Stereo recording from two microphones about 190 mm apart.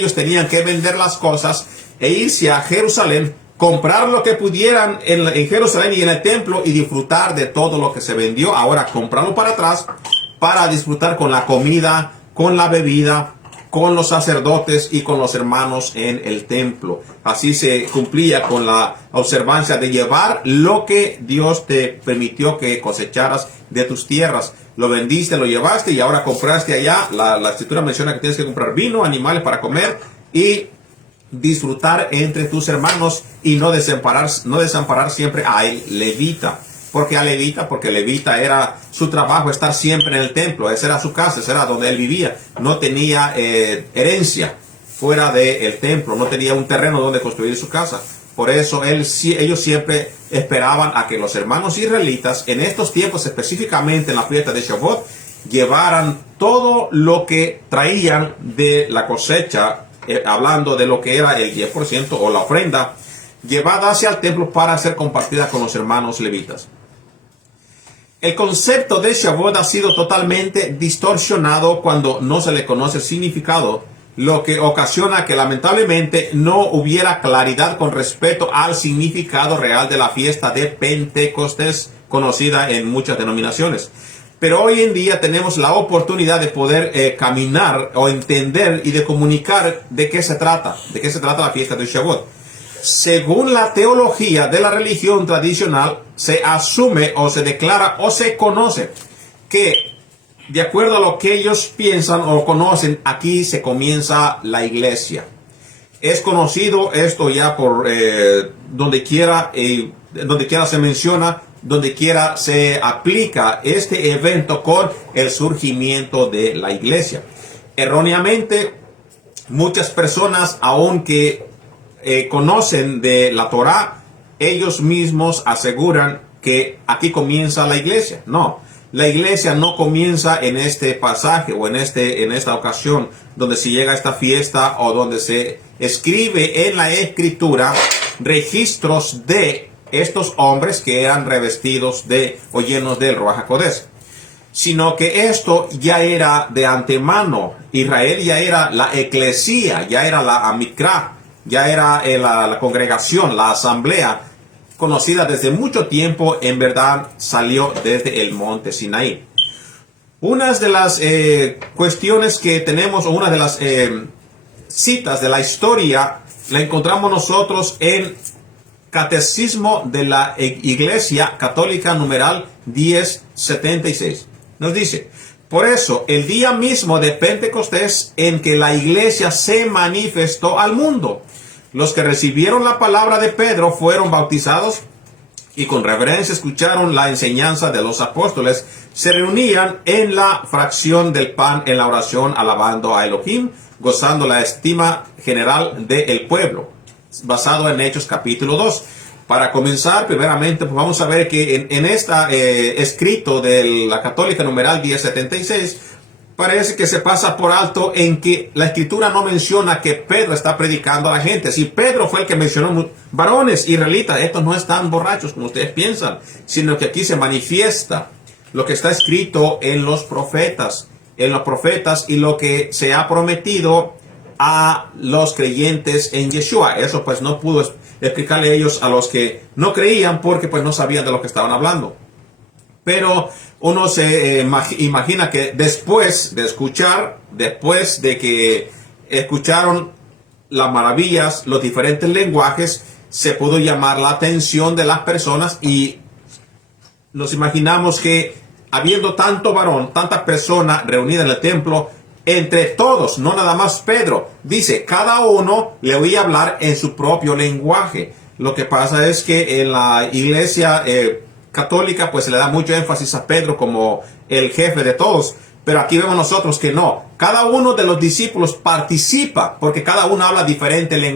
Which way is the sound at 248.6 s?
15° left (ahead or behind).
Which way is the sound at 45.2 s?
15° left (ahead or behind).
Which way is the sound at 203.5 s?
15° left (ahead or behind).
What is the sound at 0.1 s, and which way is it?
Speech, 15° left (ahead or behind).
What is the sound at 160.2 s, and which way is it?
Speech, 15° left (ahead or behind).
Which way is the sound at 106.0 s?
15° left (ahead or behind).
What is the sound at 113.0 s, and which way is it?
Speech, 15° left (ahead or behind).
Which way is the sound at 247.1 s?
15° left (ahead or behind).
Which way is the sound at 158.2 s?
15° left (ahead or behind).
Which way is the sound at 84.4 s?
15° left (ahead or behind).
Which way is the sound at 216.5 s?
15° left (ahead or behind).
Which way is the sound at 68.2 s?
15° left (ahead or behind).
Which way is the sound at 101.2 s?
15° left (ahead or behind).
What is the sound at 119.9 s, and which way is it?
Speech, 15° left (ahead or behind).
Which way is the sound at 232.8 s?
15° left (ahead or behind).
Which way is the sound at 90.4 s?
15° left (ahead or behind).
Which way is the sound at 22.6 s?
15° left (ahead or behind).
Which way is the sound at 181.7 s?
15° left (ahead or behind).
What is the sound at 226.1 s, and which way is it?
Speech, 15° left (ahead or behind).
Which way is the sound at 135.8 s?
15° left (ahead or behind).